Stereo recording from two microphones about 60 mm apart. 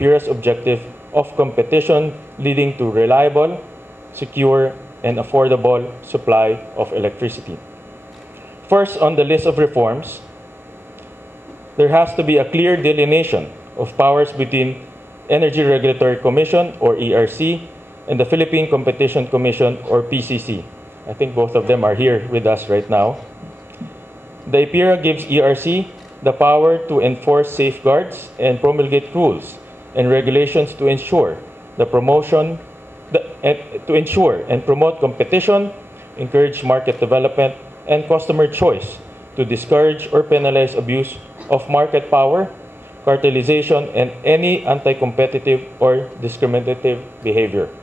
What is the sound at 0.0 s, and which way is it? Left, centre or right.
A man's voice, right.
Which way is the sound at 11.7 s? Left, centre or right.
Right.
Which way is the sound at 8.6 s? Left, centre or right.
Right.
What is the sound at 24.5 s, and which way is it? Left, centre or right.
Speech, right.